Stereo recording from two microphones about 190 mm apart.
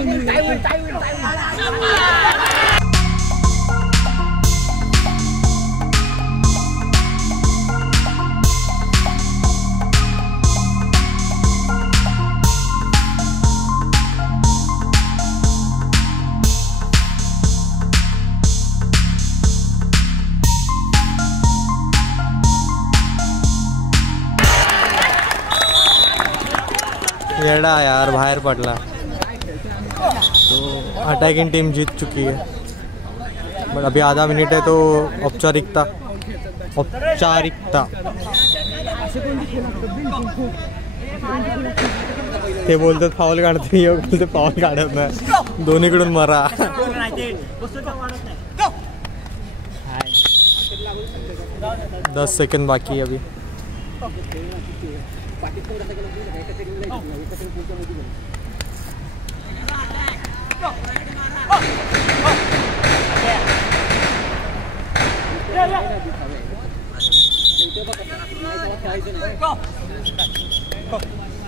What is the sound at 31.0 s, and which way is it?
Speech, 25° left (ahead or behind).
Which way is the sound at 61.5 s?
60° left (ahead or behind).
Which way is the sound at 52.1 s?
25° left (ahead or behind).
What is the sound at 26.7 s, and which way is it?
Speech, 20° left (ahead or behind).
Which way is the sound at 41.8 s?
60° left (ahead or behind).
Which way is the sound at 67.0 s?
35° right (ahead or behind).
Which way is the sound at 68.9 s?
20° right (ahead or behind).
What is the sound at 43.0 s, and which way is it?
Speech, 35° left (ahead or behind).